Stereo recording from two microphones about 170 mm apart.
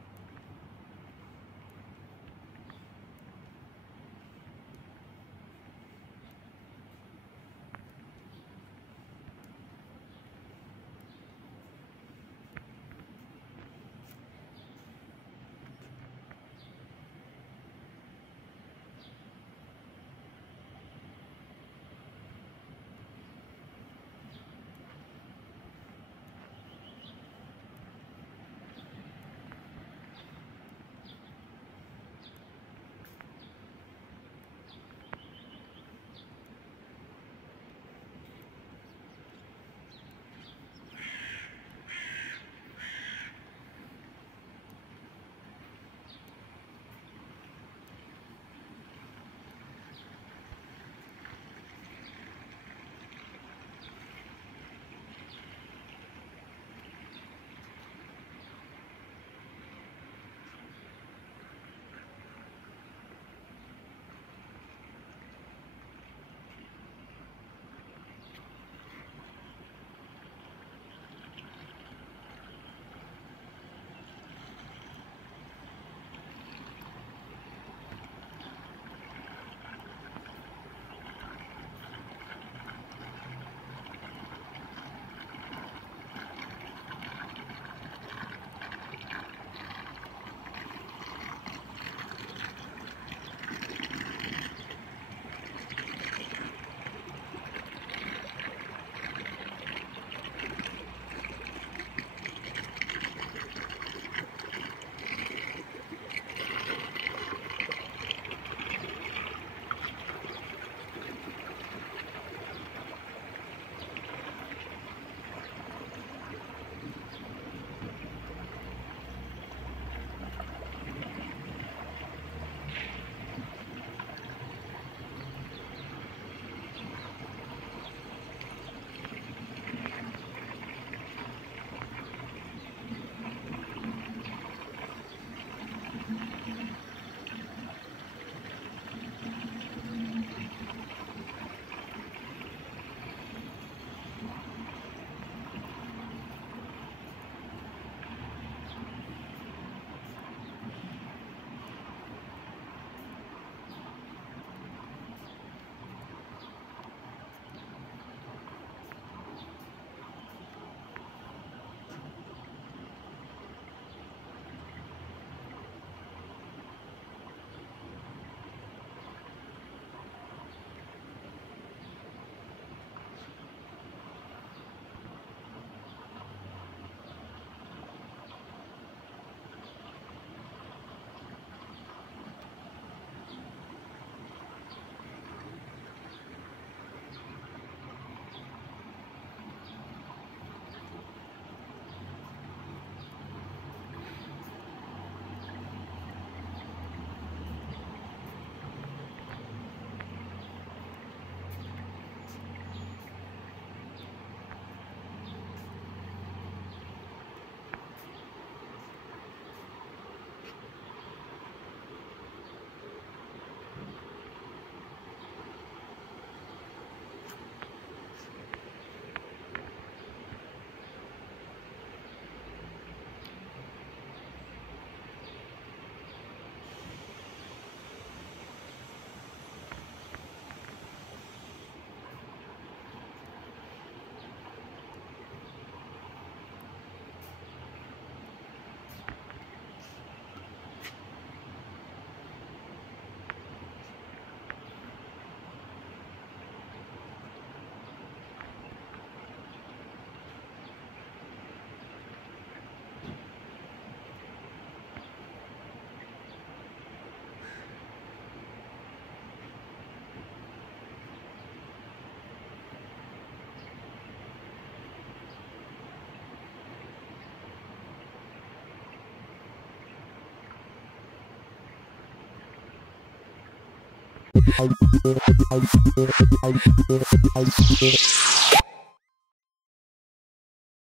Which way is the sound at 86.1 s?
10° left (ahead or behind).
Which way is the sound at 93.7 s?
50° left (ahead or behind).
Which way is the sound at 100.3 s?
70° left (ahead or behind).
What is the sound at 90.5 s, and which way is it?
Boat, 15° left (ahead or behind).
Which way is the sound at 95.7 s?
65° left (ahead or behind).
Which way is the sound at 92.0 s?
35° left (ahead or behind).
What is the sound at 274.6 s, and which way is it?
Music, centre (ahead or behind).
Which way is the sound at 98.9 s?
75° left (ahead or behind).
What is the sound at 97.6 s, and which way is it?
Boat, 75° left (ahead or behind).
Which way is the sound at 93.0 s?
50° left (ahead or behind).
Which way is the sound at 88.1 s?
5° left (ahead or behind).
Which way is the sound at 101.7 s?
65° left (ahead or behind).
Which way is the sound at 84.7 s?
15° left (ahead or behind).